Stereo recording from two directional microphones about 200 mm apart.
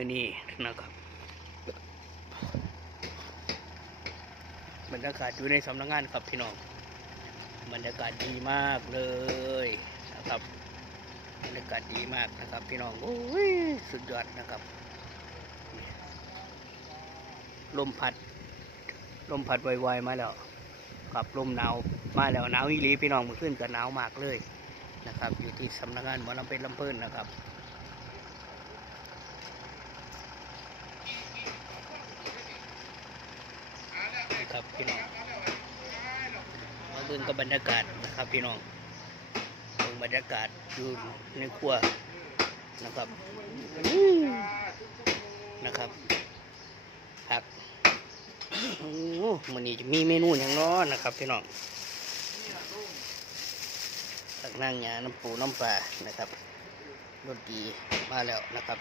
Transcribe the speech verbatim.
นี่นะครับบรรยากาศอยู่ในสำนักงานครับพี่น้องบรรยากาศดีมากเลยนะครับบรรยากาศดีมากนะครับพี่น้องโอ้ยสุดยอดนะครับลมพัดลมพัดไวๆมาแล้วครับลมหนาวมาแล้วหนาวอีหลีพี่น้องมันขึ้นกับหนาวมากเลยนะครับอยู่ที่สำนักงานหมอลำเพชรลำเพลินนะครับครับพี่น้องมาดูกับบรรยากาศนะครับพี่น้องดูบรรยากาศอยู่ในครัวนะครับนะครับครับโอ้มันนี่จะมีเมนูอย่างน้อยนะครับพี่น้องตักนั่งหยาน้ำปูน้ำปลานะครับรสดีมาแล้วนะครับ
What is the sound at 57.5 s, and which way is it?
Speech, 15° right (ahead or behind).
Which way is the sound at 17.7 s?
15° right (ahead or behind).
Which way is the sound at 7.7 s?
20° right (ahead or behind).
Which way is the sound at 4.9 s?
15° right (ahead or behind).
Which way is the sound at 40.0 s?
15° right (ahead or behind).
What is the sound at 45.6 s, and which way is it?
Speech, 15° right (ahead or behind).